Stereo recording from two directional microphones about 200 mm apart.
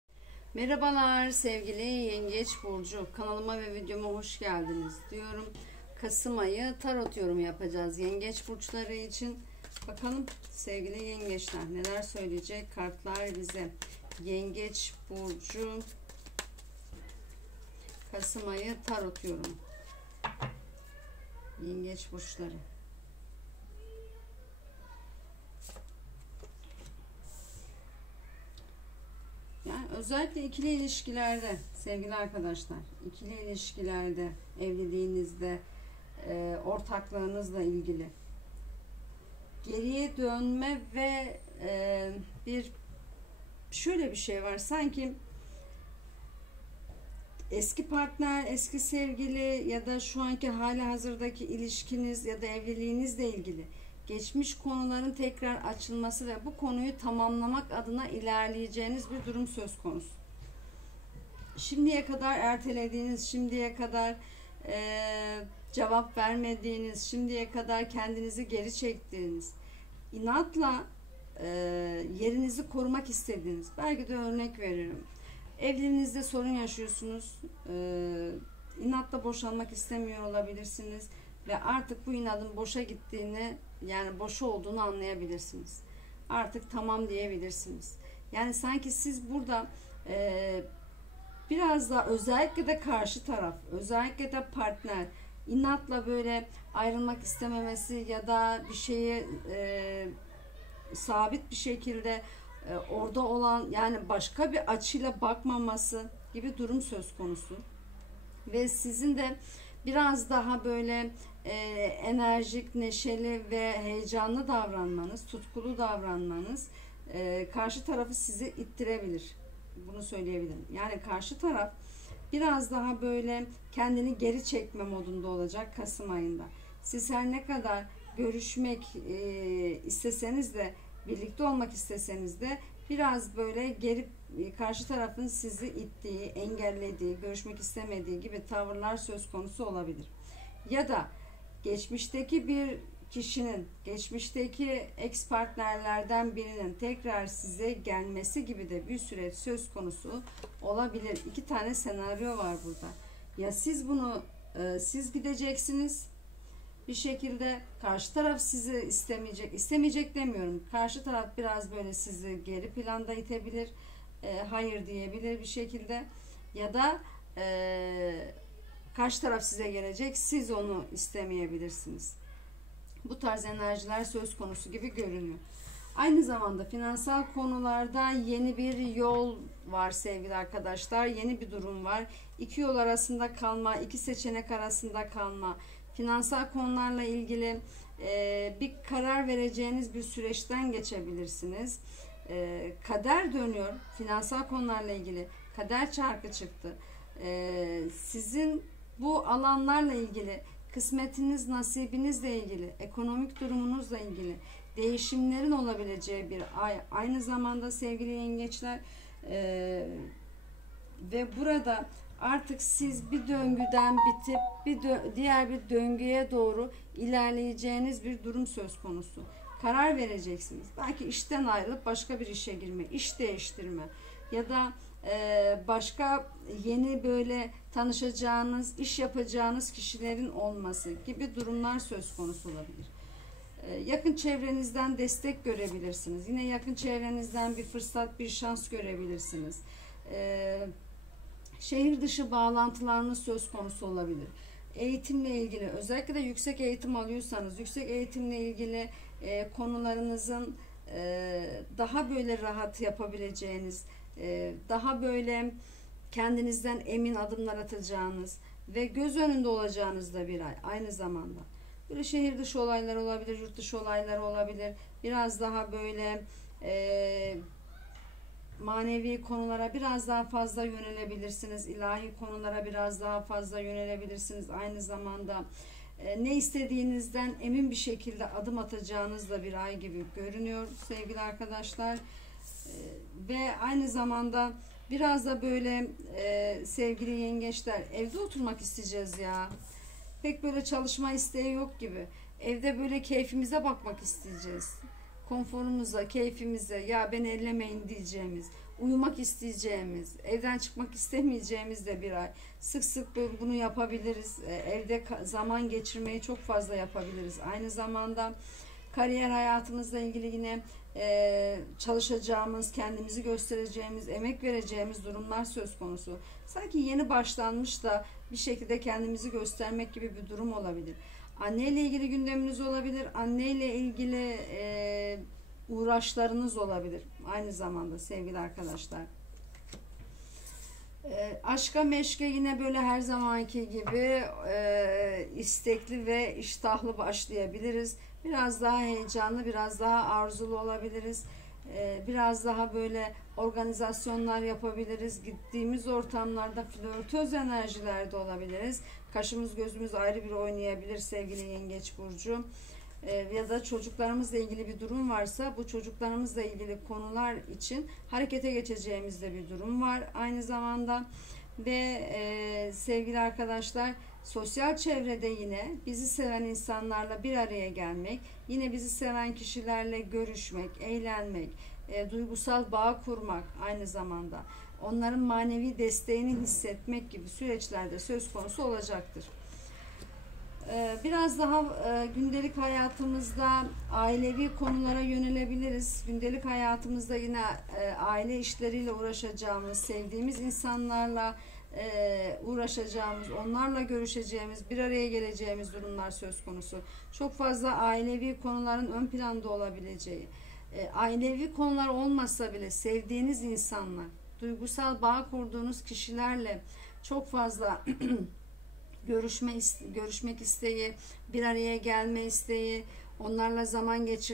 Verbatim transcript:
Merhabalar sevgili Yengeç Burcu, kanalıma ve videoma hoş geldiniz diyorum. Kasım ayı tarot yorumu yapacağız Yengeç Burçları için. Bakalım sevgili Yengeçler neler söyleyecek kartlar bize. Yengeç Burcu Kasım ayı tarot yorumu. Yengeç Burçları. Yani özellikle ikili ilişkilerde sevgili arkadaşlar, ikili ilişkilerde, evliliğinizde, e, ortaklığınızla ilgili geriye dönme ve e, bir şöyle bir şey var, sanki eski partner, eski sevgili ya da şu anki hali hazırdaki ilişkiniz ya da evliliğinizle ilgili geçmiş konuların tekrar açılması ve bu konuyu tamamlamak adına ilerleyeceğiniz bir durum söz konusu. Şimdiye kadar ertelediğiniz, şimdiye kadar e, cevap vermediğiniz, şimdiye kadar kendinizi geri çektiğiniz, inatla e, yerinizi korumak istediğiniz, belki de örnek veririm. Evliliğinizde sorun yaşıyorsunuz, e, inatla boşanmak istemiyor olabilirsiniz ve artık bu inadın boşa gittiğini, yani boşa olduğunu anlayabilirsiniz. Artık tamam diyebilirsiniz. Yani sanki siz burada e, biraz da özellikle de karşı taraf, özellikle de partner inatla böyle ayrılmak istememesi ya da bir şeye e, sabit bir şekilde e, orada olan, yani başka bir açıyla bakmaması gibi durum söz konusu. Ve sizin de biraz daha böyle e, enerjik, neşeli ve heyecanlı davranmanız, tutkulu davranmanız e, karşı tarafı sizi ittirebilir. Bunu söyleyebilirim. Yani karşı taraf biraz daha böyle kendini geri çekme modunda olacak Kasım ayında. Siz her ne kadar görüşmek e, isteseniz de, birlikte olmak isteseniz de biraz böyle geri, karşı tarafın sizi ittiği, engellediği, görüşmek istemediği gibi tavırlar söz konusu olabilir. Ya da geçmişteki bir kişinin, geçmişteki ex partnerlerden birinin tekrar size gelmesi gibi de bir süreç söz konusu olabilir. İki tane senaryo var burada. Ya siz bunu, e, siz gideceksiniz bir şekilde, karşı taraf sizi istemeyecek, istemeyecek demiyorum. Karşı taraf biraz böyle sizi geri planda itebilir, e, hayır diyebilir bir şekilde. Ya da e, karşı taraf size gelecek, siz onu istemeyebilirsiniz. Bu tarz enerjiler söz konusu gibi görünüyor. Aynı zamanda finansal konularda yeni bir yol var sevgili arkadaşlar. Yeni bir durum var. İki yol arasında kalma, iki seçenek arasında kalma. Finansal konularla ilgili e, bir karar vereceğiniz bir süreçten geçebilirsiniz. E, kader dönüyor. Finansal konularla ilgili kader çarkı çıktı. E, sizin bu alanlarla ilgili kısmetiniz, nasibinizle ilgili, ekonomik durumunuzla ilgili değişimlerin olabileceği bir ay. Aynı zamanda sevgili yengeçler, e, Ve burada artık siz bir döngüden bitip bir dö- diğer bir döngüye doğru ilerleyeceğiniz bir durum söz konusu. Karar vereceksiniz. Belki işten ayrılıp başka bir işe girme, iş değiştirme ya da e, başka yeni böyle tanışacağınız, iş yapacağınız kişilerin olması gibi durumlar söz konusu olabilir. E, yakın çevrenizden destek görebilirsiniz. Yine yakın çevrenizden bir fırsat, bir şans görebilirsiniz. E, şehir dışı bağlantılarınız söz konusu olabilir. Eğitimle ilgili, özellikle de yüksek eğitim alıyorsanız, yüksek eğitimle ilgili e, konularınızın e, daha böyle rahat yapabileceğiniz, e, daha böyle kendinizden emin adımlar atacağınız ve göz önünde olacağınız da bir ay aynı zamanda. Böyle şehir dışı olaylar olabilir, yurt dışı olaylar olabilir. Biraz daha böyle e, manevi konulara biraz daha fazla yönelebilirsiniz. İlahi konulara biraz daha fazla yönelebilirsiniz. Aynı zamanda e, ne istediğinizden emin bir şekilde adım atacağınız da bir ay gibi görünüyor sevgili arkadaşlar. E, ve aynı zamanda biraz da böyle e, sevgili yengeçler, evde oturmak isteyeceğiz ya. Pek böyle çalışma isteği yok gibi. Evde böyle keyfimize bakmak isteyeceğiz. Konforumuza, keyfimize, ya beni ellemeyin diyeceğimiz, uyumak isteyeceğimiz, evden çıkmak istemeyeceğimiz de bir ay. Sık sık bunu yapabiliriz. Evde zaman geçirmeyi çok fazla yapabiliriz. Aynı zamanda kariyer hayatımızla ilgili yine e, çalışacağımız, kendimizi göstereceğimiz, emek vereceğimiz durumlar söz konusu. Sanki yeni başlanmış da bir şekilde kendimizi göstermek gibi bir durum olabilir. Anne ile ilgili gündeminiz olabilir. Anne ile ilgili e, uğraşlarınız olabilir. Aynı zamanda sevgili arkadaşlar. E, aşka meşke yine böyle her zamanki gibi e, istekli ve iştahlı başlayabiliriz. Biraz daha heyecanlı, biraz daha arzulu olabiliriz. E, biraz daha böyle organizasyonlar yapabiliriz. Gittiğimiz ortamlarda flörtöz enerjilerde olabiliriz. Kaşımız gözümüz ayrı bir oynayabilir sevgili Yengeç burcu. Ee, ya da çocuklarımızla ilgili bir durum varsa bu çocuklarımızla ilgili konular için harekete geçeceğimiz de bir durum var aynı zamanda. Ve e, sevgili arkadaşlar, sosyal çevrede yine bizi seven insanlarla bir araya gelmek, yine bizi seven kişilerle görüşmek, eğlenmek, e, duygusal bağ kurmak aynı zamanda. Onların manevi desteğini hissetmek gibi süreçlerde söz konusu olacaktır. Biraz daha gündelik hayatımızda ailevi konulara yönelebiliriz. Gündelik hayatımızda yine aile işleriyle uğraşacağımız, sevdiğimiz insanlarla uğraşacağımız, onlarla görüşeceğimiz, bir araya geleceğimiz durumlar söz konusu. Çok fazla ailevi konuların ön planda olabileceği, ailevi konular olmasa bile sevdiğiniz insanlar, duygusal bağ kurduğunuz kişilerle çok fazla görüşme görüşmek isteği, bir araya gelme isteği, onlarla zaman geçirmek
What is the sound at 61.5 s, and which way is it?
Speech, 35° right (ahead or behind).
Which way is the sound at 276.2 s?
35° right (ahead or behind).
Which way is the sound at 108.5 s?
30° right (ahead or behind).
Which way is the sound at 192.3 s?
30° right (ahead or behind).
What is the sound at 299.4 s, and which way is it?
A woman's voice, 40° right (ahead or behind).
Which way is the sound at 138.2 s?
30° right (ahead or behind).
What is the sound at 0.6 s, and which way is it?
Speech, 40° right (ahead or behind).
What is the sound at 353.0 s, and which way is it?
A woman's voice, 30° right (ahead or behind).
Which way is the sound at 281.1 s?
35° right (ahead or behind).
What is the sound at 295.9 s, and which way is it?
A woman's voice, 35° right (ahead or behind).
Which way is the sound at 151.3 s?
35° right (ahead or behind).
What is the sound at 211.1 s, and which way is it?
Speech, 20° right (ahead or behind).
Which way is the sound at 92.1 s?
30° right (ahead or behind).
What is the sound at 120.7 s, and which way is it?
A woman's voice, 30° right (ahead or behind).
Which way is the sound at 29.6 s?
30° right (ahead or behind).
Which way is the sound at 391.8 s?
35° right (ahead or behind).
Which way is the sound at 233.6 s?
30° right (ahead or behind).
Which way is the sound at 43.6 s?
35° right (ahead or behind).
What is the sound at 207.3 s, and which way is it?
Speech, 30° right (ahead or behind).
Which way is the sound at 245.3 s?
35° right (ahead or behind).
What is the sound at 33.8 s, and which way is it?
Speech, 25° right (ahead or behind).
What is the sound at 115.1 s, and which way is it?
A woman's voice, 30° right (ahead or behind).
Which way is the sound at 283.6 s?
30° right (ahead or behind).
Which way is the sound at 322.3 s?
30° right (ahead or behind).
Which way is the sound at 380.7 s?
35° right (ahead or behind).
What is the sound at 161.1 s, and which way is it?
A woman's voice, 30° right (ahead or behind).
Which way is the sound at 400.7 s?
35° right (ahead or behind).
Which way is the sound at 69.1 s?
30° right (ahead or behind).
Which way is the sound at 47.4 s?
30° right (ahead or behind).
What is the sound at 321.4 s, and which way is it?
A woman's voice, 35° right (ahead or behind).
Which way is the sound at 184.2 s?
30° right (ahead or behind).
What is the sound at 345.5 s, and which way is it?
A woman's voice, 35° right (ahead or behind).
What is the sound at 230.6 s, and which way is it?
Speech, 30° right (ahead or behind).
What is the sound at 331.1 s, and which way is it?
Speech, 35° right (ahead or behind).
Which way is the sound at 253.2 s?
35° right (ahead or behind).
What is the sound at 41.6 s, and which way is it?
A woman's voice, 30° right (ahead or behind).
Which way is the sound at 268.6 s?
35° right (ahead or behind).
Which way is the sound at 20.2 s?
15° right (ahead or behind).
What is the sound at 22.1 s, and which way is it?
A man's voice, 30° right (ahead or behind).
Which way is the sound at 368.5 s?
35° right (ahead or behind).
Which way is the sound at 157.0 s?
30° right (ahead or behind).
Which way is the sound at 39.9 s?
25° right (ahead or behind).